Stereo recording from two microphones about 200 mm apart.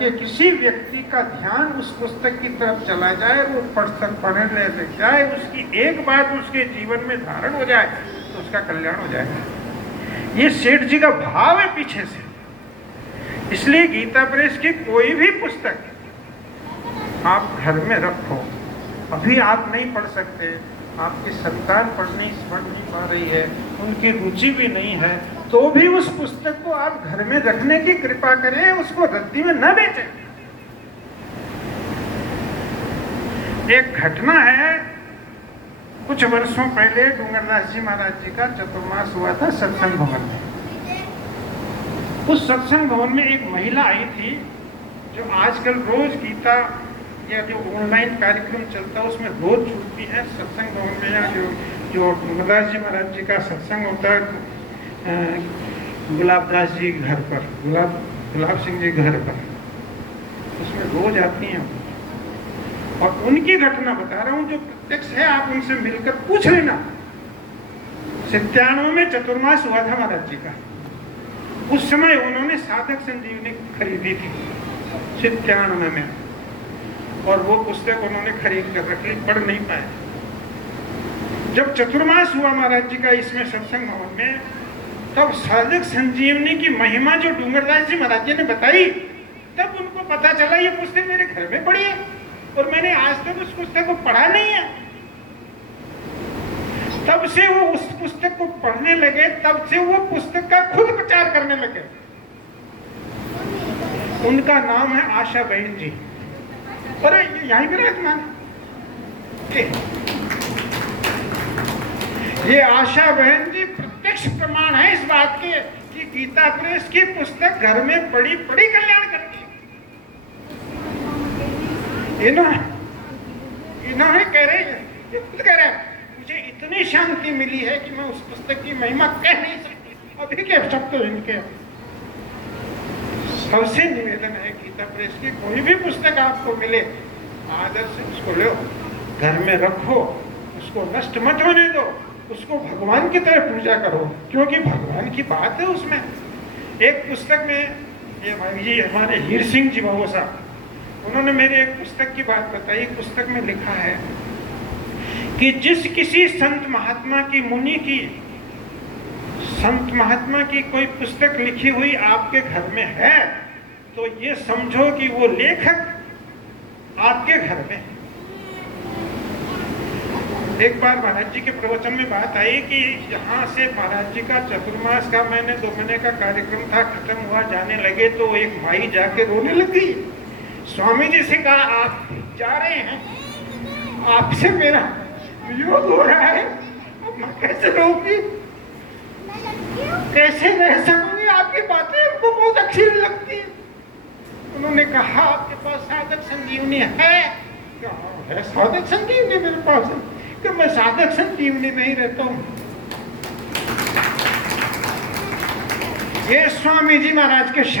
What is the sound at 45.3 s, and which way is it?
A man's voice, 40° right (ahead or behind).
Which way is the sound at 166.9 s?
40° right (ahead or behind).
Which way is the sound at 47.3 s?
45° right (ahead or behind).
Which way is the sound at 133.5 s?
40° right (ahead or behind).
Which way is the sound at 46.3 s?
50° right (ahead or behind).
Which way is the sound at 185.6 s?
40° right (ahead or behind).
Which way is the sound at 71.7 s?
40° right (ahead or behind).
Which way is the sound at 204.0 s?
35° right (ahead or behind).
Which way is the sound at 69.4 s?
40° right (ahead or behind).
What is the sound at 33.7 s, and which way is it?
A man's voice, 10° right (ahead or behind).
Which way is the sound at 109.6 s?
35° right (ahead or behind).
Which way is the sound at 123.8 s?
40° right (ahead or behind).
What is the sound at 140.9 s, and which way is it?
Speech, 40° right (ahead or behind).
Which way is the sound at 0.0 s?
25° right (ahead or behind).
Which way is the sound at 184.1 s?
40° right (ahead or behind).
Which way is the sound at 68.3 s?
45° right (ahead or behind).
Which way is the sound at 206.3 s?
40° right (ahead or behind).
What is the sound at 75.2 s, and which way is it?
A man's voice, 45° right (ahead or behind).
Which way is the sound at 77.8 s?
45° right (ahead or behind).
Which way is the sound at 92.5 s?
40° right (ahead or behind).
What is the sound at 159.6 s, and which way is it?
Speech, 40° right (ahead or behind).